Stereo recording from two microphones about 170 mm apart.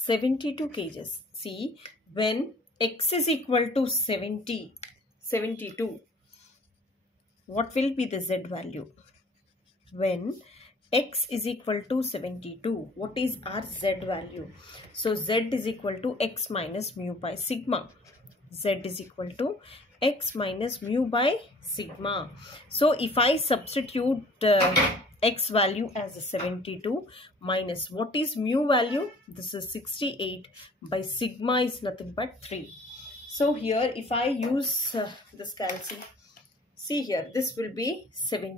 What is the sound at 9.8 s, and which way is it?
Speech, 40° left (ahead or behind).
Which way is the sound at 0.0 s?
30° left (ahead or behind).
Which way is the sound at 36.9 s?
25° left (ahead or behind).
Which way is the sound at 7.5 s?
40° left (ahead or behind).